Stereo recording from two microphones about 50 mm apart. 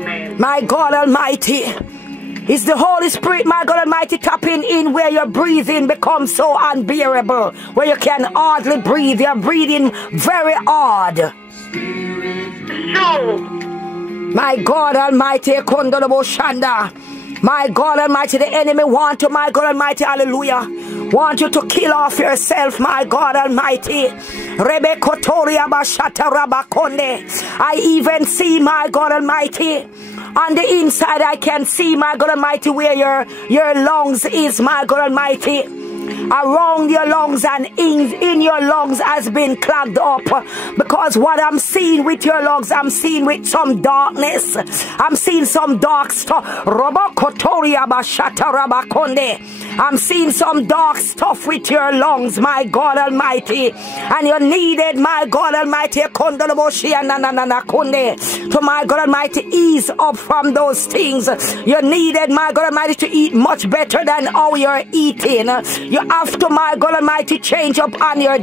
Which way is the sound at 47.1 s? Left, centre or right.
Left.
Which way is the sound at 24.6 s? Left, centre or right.
Left.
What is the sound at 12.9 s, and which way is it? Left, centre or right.
Speech, centre.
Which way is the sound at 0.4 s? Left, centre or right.
Left.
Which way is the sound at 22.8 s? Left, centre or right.
Left.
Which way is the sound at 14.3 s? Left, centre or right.
Left.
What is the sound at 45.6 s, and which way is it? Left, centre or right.
Speech, left.